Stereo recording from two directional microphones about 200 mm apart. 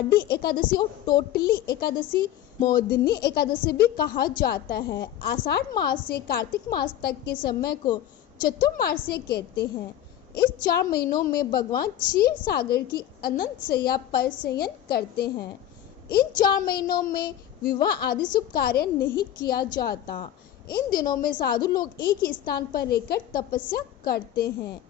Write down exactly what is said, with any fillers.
आदि एकादशी और टोटली एकादशी मोदिनी एकादशी भी कहा जाता है। आषाढ़ मास से कार्तिक मास तक के समय को चतुर्मास्य कहते हैं। इस चार महीनों में भगवान क्षीर सागर की अनंत शैया पर शयन करते हैं। इन चार महीनों में विवाह आदि शुभ कार्य नहीं किया जाता। इन दिनों में साधु लोग एक ही स्थान पर रहकर तपस्या करते हैं।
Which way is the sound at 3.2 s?
50° left (ahead or behind).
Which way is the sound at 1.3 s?
55° left (ahead or behind).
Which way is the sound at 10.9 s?
50° left (ahead or behind).